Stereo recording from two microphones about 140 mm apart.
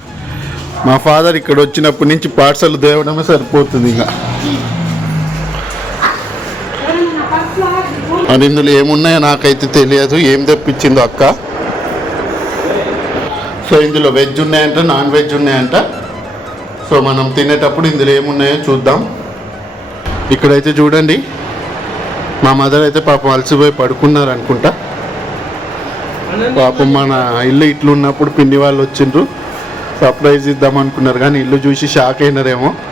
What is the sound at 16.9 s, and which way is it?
A man's voice, centre (ahead or behind).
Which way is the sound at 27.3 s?
10° left (ahead or behind).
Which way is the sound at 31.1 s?
5° left (ahead or behind).